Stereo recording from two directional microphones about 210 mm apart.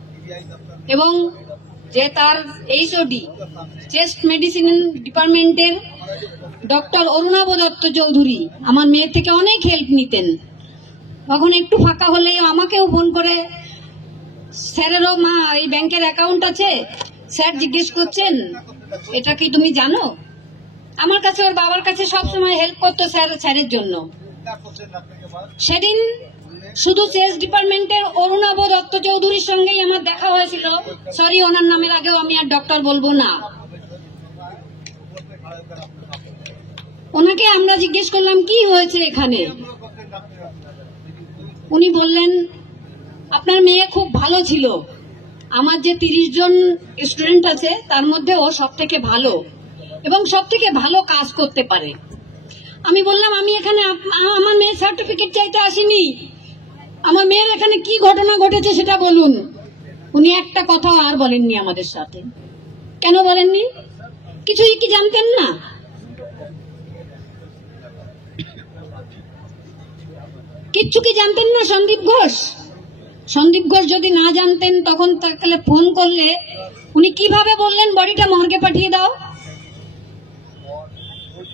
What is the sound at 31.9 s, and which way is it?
A woman's voice, 35° right (ahead or behind).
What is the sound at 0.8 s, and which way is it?
A woman's voice, 35° right (ahead or behind).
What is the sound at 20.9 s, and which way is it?
A woman's voice, 30° right (ahead or behind).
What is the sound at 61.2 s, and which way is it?
A woman's voice, 30° right (ahead or behind).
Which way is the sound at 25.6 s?
30° right (ahead or behind).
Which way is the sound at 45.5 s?
30° right (ahead or behind).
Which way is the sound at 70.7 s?
35° right (ahead or behind).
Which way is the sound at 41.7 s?
30° right (ahead or behind).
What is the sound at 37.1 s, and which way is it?
A woman's voice, 30° right (ahead or behind).